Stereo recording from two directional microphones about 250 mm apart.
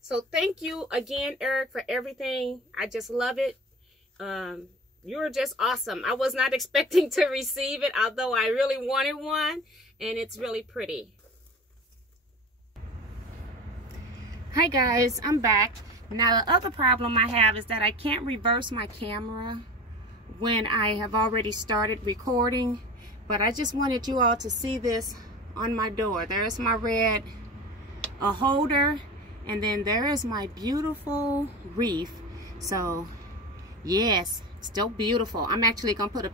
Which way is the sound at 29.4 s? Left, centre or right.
Centre.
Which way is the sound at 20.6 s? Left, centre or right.
Centre.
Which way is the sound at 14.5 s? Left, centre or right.
Centre.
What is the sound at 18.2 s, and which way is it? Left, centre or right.
Speech, centre.